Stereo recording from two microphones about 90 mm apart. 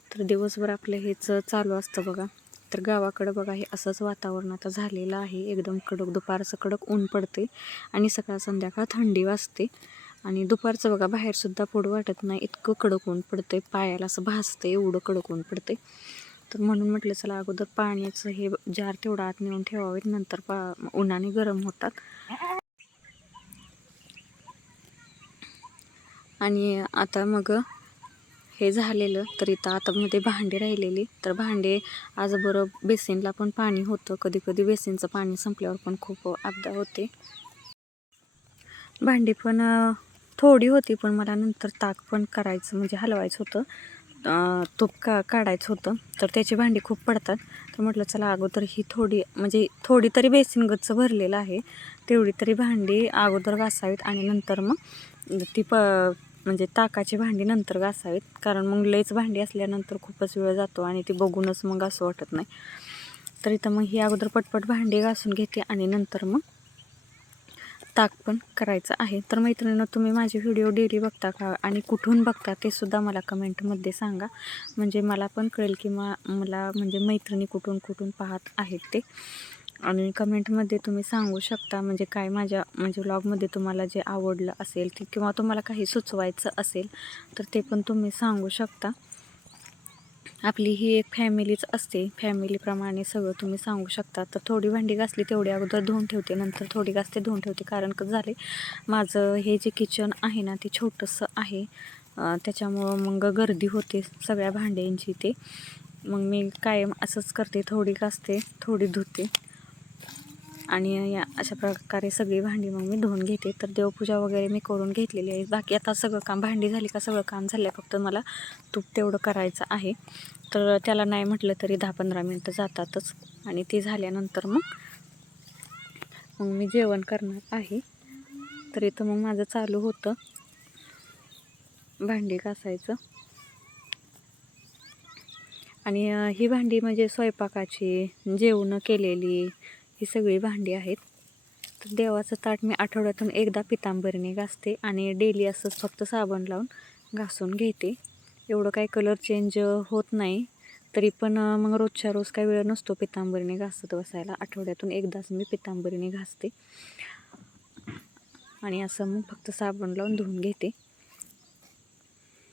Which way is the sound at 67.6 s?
20° left (ahead or behind).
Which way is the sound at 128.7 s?
20° left (ahead or behind).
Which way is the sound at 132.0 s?
10° left (ahead or behind).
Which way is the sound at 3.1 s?
40° left (ahead or behind).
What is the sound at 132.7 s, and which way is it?
Speech, 30° left (ahead or behind).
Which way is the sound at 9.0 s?
30° left (ahead or behind).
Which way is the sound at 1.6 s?
30° left (ahead or behind).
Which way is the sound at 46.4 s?
30° left (ahead or behind).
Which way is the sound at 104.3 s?
30° left (ahead or behind).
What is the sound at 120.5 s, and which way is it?
Speech, 10° left (ahead or behind).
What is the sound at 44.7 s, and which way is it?
Speech, 40° left (ahead or behind).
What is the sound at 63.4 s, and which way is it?
Speech, 15° left (ahead or behind).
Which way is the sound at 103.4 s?
15° left (ahead or behind).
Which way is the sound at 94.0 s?
25° left (ahead or behind).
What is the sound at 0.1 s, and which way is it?
Speech, 25° left (ahead or behind).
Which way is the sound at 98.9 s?
20° left (ahead or behind).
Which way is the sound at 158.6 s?
5° left (ahead or behind).